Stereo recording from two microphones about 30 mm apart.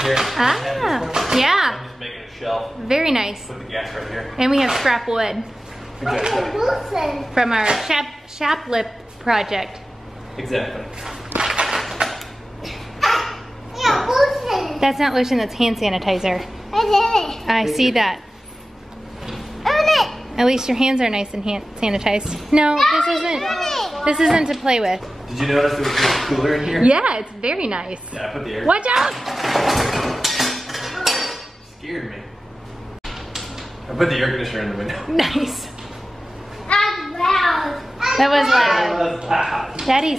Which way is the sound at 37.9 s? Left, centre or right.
Centre.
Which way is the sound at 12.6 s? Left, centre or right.
Centre.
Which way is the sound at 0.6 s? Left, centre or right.
Centre.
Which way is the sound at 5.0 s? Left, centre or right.
Centre.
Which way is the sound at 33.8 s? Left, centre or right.
Centre.